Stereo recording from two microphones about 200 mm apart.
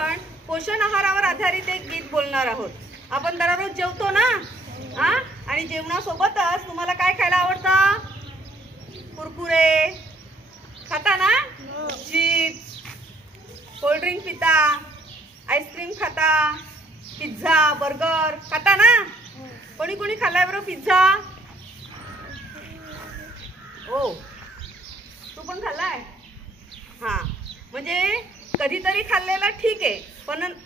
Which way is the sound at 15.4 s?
5° right (ahead or behind).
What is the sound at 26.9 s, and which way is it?
A woman's voice, centre (ahead or behind).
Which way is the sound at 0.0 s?
5° right (ahead or behind).